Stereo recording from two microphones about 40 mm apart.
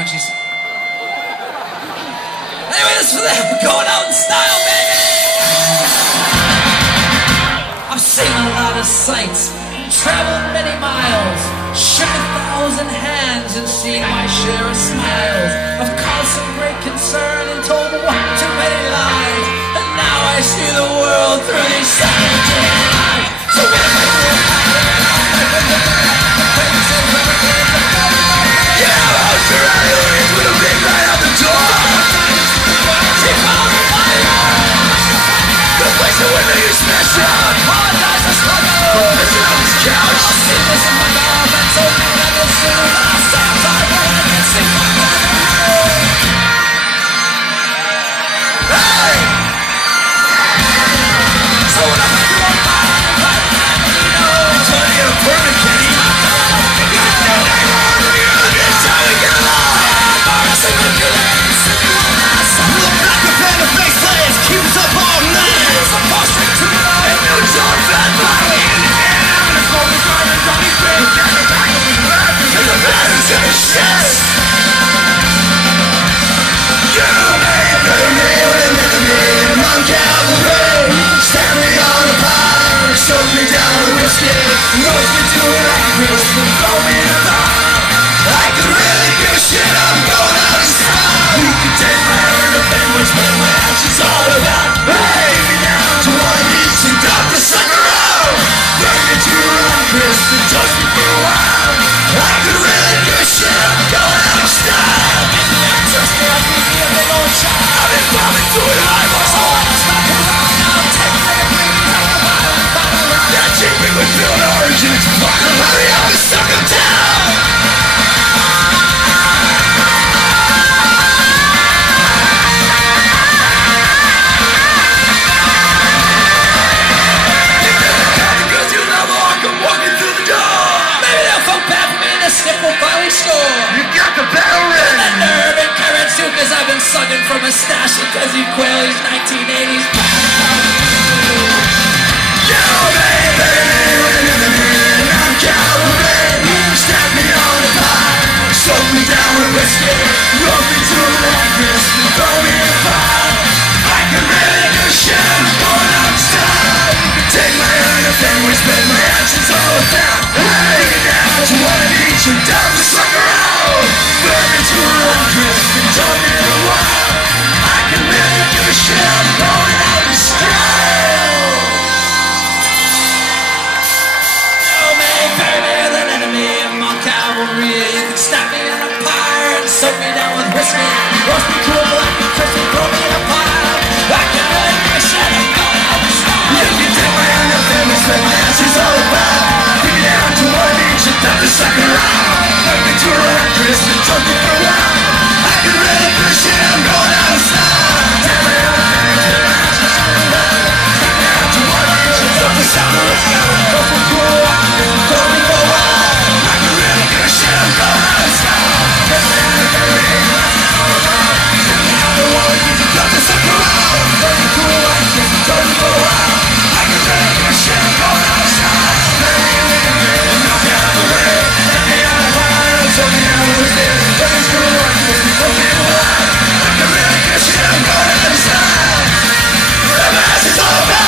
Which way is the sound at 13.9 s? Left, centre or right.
Centre.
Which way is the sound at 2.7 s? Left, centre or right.
Centre.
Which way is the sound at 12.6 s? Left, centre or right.
Centre.